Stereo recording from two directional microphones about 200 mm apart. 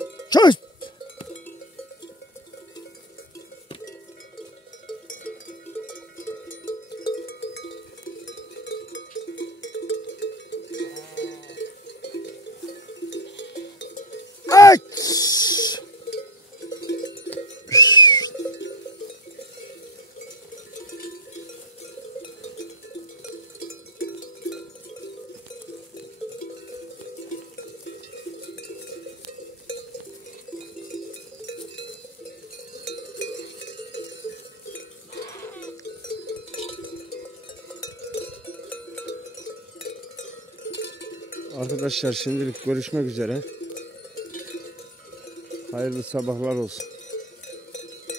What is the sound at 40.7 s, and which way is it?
Cowbell, 60° left (ahead or behind).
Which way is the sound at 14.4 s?
15° left (ahead or behind).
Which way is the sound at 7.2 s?
60° left (ahead or behind).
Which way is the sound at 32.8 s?
60° left (ahead or behind).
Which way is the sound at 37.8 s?
10° left (ahead or behind).